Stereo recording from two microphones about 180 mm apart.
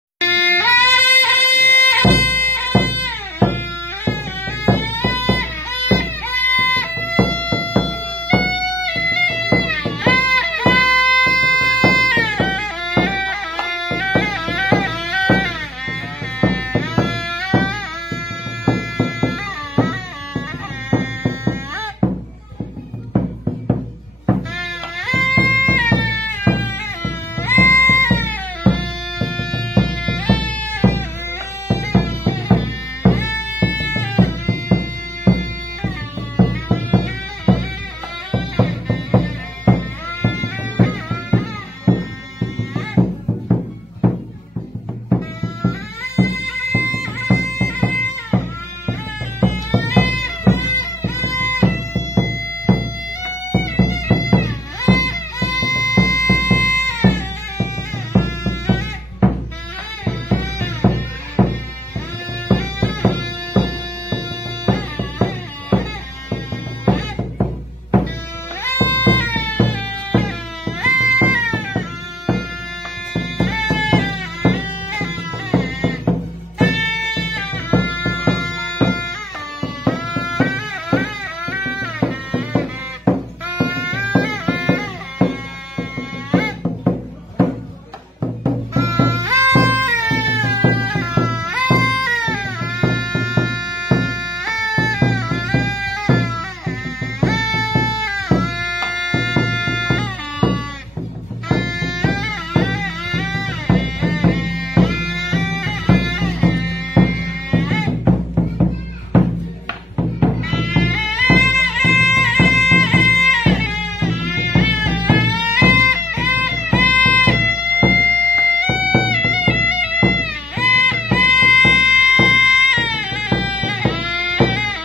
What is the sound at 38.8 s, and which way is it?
Music, centre (ahead or behind).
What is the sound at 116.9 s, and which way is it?
Music, 5° left (ahead or behind).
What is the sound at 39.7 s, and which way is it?
Music, 10° left (ahead or behind).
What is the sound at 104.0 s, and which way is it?
Music, centre (ahead or behind).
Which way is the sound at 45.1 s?
15° left (ahead or behind).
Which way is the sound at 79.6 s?
Centre (ahead or behind).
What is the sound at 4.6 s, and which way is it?
Music, 10° left (ahead or behind).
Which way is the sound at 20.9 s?
10° right (ahead or behind).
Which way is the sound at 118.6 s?
5° right (ahead or behind).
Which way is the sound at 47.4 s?
15° left (ahead or behind).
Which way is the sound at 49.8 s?
15° left (ahead or behind).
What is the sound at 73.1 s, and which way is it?
Music, centre (ahead or behind).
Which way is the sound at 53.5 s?
20° left (ahead or behind).